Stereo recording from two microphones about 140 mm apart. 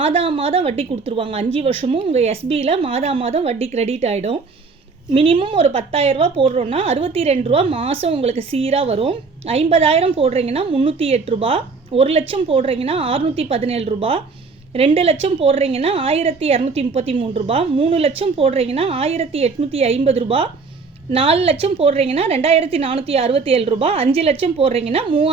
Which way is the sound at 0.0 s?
45° right (ahead or behind).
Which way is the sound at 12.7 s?
45° right (ahead or behind).